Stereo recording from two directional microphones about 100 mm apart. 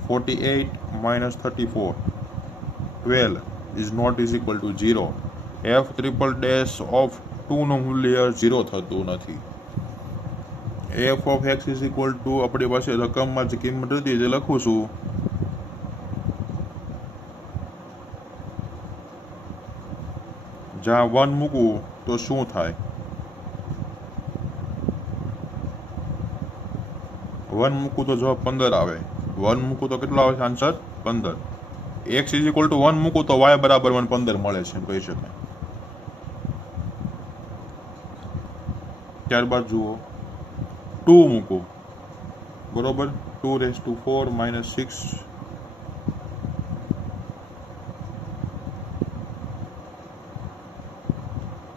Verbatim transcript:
forty-eight minus thirty-four. twelve is not is equal to zero. F triple dash of two નું મૂલ્ય zero થતું નથી. F of x is equal to આપણી પાસે રકમમાં જે કિંમત હતી તે લખું છું. જ્યાં one મૂકું તો શું થાય? one મૂકું તો જવાબ પંદર આવે. one મૂકું તો કેટલો આવે છે આન્સર? પંદર. x is equal to one મૂકું તો y બરાબર one પંદર મળે છે એમ કહી શકાય. ત્યારબાદ જુઓ two મૂકો બરોબર. two raised to four minus six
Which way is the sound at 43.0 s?
25° left (ahead or behind).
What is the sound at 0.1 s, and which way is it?
Speech, 40° left (ahead or behind).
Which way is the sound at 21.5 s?
35° left (ahead or behind).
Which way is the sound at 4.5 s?
45° left (ahead or behind).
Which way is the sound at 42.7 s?
45° left (ahead or behind).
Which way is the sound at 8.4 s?
55° left (ahead or behind).